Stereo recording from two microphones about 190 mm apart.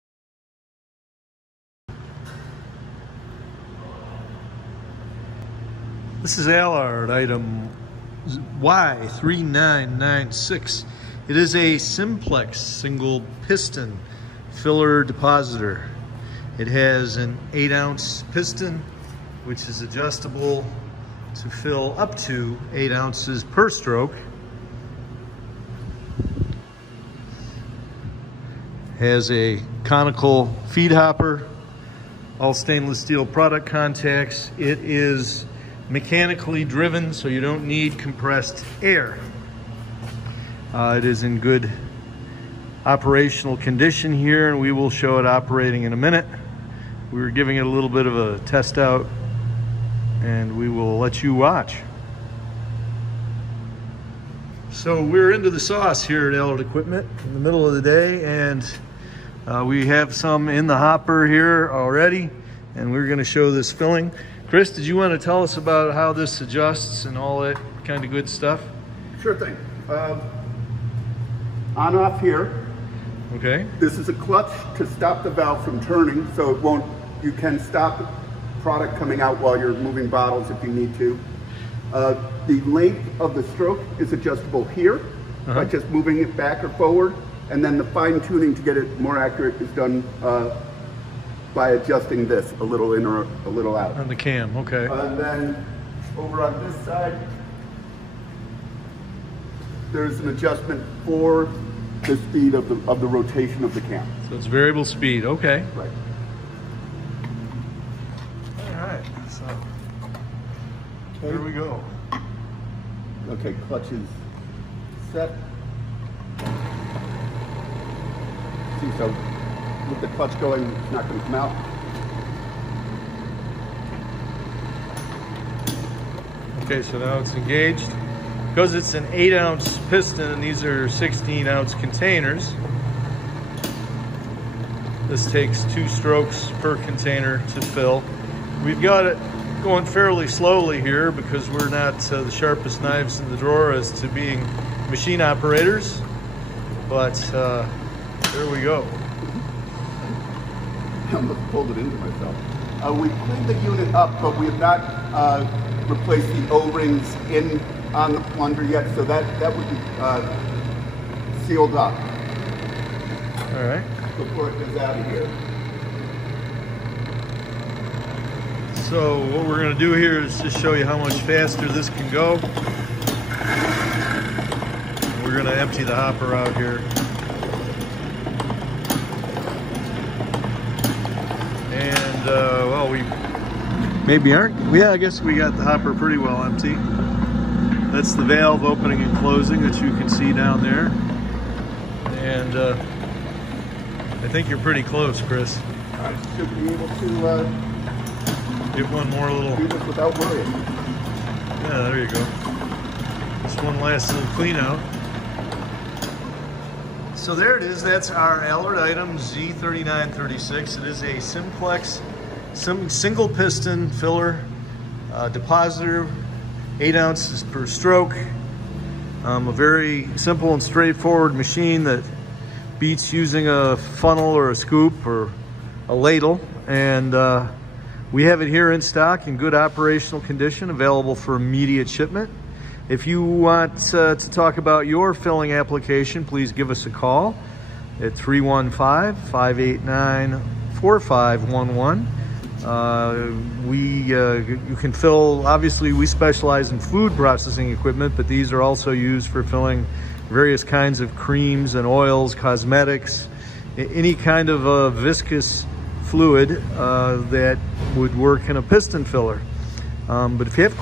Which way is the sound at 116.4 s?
Centre (ahead or behind).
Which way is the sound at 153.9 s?
Centre (ahead or behind).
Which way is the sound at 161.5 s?
Centre (ahead or behind).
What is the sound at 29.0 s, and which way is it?
Speech, 20° left (ahead or behind).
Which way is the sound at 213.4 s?
20° left (ahead or behind).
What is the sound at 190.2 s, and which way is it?
Speech, 10° left (ahead or behind).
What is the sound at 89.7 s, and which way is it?
Speech, centre (ahead or behind).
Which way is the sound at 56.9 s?
20° right (ahead or behind).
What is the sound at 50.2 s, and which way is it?
Speech, 10° left (ahead or behind).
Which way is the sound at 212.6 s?
15° left (ahead or behind).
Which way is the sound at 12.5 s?
40° left (ahead or behind).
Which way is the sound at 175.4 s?
10° left (ahead or behind).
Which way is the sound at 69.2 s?
15° right (ahead or behind).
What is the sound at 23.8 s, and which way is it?
Speech, 10° left (ahead or behind).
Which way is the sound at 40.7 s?
15° left (ahead or behind).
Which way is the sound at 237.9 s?
10° left (ahead or behind).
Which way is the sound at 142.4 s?
10° left (ahead or behind).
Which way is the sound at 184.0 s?
20° left (ahead or behind).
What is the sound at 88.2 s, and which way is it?
A man's voice, 15° right (ahead or behind).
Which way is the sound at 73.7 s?
15° right (ahead or behind).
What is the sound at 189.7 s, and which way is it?
Vehicle, 10° left (ahead or behind).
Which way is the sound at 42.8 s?
15° left (ahead or behind).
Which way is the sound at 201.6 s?
10° left (ahead or behind).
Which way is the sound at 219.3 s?
15° left (ahead or behind).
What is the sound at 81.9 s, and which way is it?
Speech, 15° right (ahead or behind).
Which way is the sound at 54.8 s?
Centre (ahead or behind).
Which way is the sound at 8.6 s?
20° left (ahead or behind).